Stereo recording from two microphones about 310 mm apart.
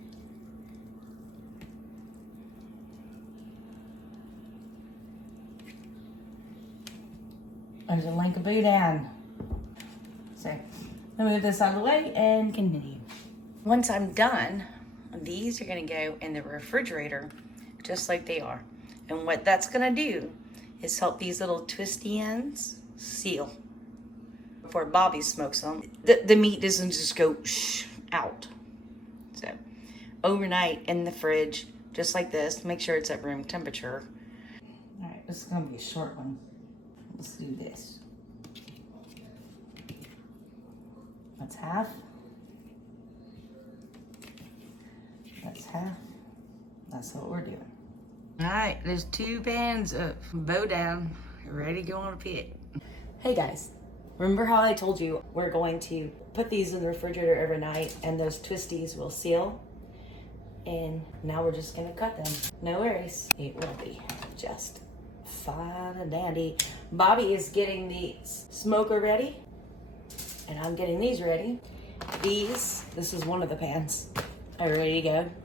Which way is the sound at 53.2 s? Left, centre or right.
Centre.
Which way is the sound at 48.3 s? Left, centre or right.
Centre.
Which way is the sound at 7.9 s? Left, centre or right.
Centre.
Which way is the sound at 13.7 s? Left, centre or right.
Centre.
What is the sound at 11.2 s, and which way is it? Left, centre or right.
Speech, centre.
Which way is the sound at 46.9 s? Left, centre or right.
Centre.